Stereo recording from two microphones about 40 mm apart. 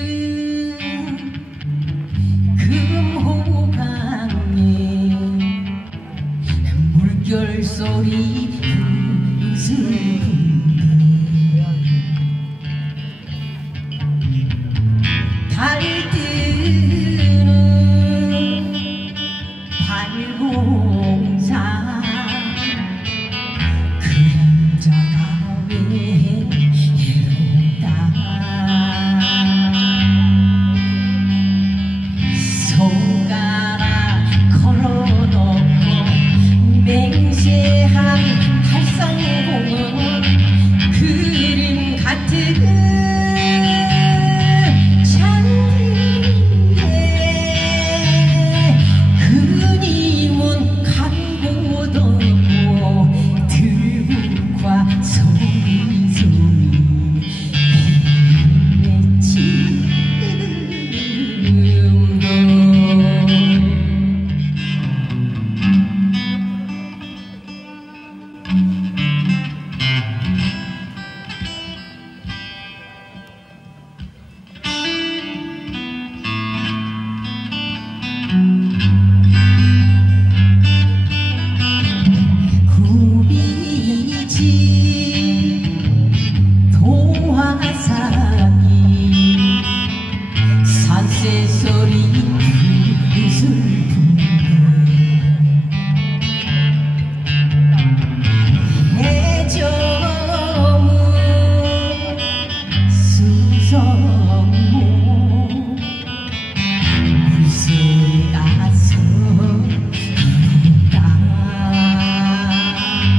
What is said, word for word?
금호강에 물결 소리 슬픈데 달 뜨는 팔공산 그림자가 외롭다 손가락 걸어놓고 맹세한 달성공은 그림 같은 잔디에 그님은 간곳 없고 들국화 소리소리 외치는 새소리 슬픈데 해저문 수성모 물새가 서린다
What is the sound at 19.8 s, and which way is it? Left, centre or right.
Music, right.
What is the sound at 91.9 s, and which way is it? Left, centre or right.
Music, right.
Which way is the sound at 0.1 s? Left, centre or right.
Right.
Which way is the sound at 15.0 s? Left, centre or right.
Right.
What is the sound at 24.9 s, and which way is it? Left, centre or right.
Music, right.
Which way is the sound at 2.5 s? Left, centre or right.
Right.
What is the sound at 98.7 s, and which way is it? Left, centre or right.
Music, right.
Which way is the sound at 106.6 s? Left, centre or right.
Right.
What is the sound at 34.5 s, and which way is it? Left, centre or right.
Music, right.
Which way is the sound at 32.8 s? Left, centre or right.
Right.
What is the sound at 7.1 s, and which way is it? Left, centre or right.
Music, right.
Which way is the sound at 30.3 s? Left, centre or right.
Centre.